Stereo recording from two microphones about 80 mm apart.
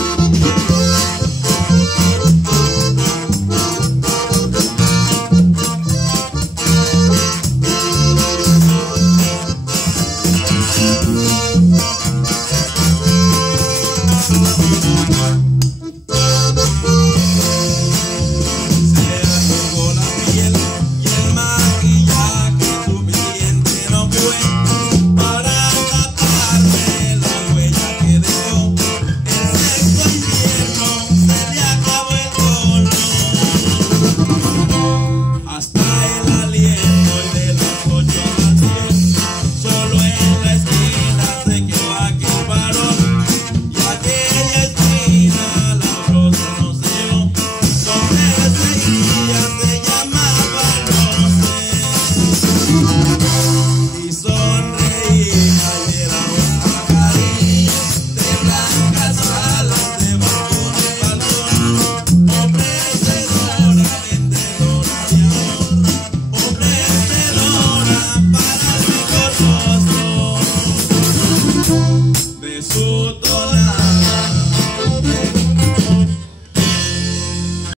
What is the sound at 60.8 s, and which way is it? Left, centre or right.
Music, left.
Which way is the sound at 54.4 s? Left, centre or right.
Left.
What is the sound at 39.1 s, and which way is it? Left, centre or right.
Music, left.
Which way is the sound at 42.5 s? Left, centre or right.
Left.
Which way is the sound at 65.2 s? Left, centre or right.
Left.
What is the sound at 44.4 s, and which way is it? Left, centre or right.
Music, left.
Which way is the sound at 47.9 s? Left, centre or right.
Left.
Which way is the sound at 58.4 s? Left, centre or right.
Left.